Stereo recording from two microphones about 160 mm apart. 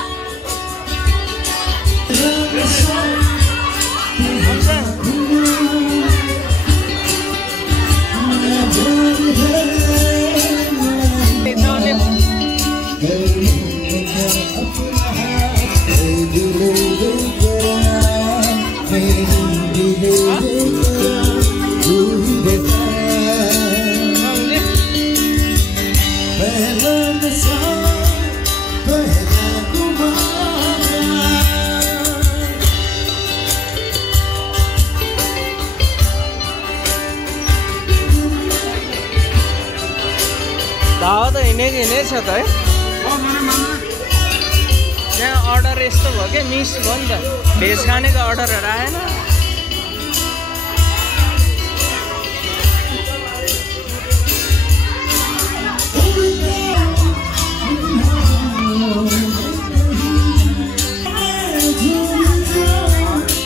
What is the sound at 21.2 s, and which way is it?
Music, centre (ahead or behind).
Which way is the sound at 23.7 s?
35° right (ahead or behind).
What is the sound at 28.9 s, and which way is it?
Music, 20° right (ahead or behind).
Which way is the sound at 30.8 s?
40° right (ahead or behind).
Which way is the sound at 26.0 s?
60° right (ahead or behind).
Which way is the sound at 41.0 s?
35° right (ahead or behind).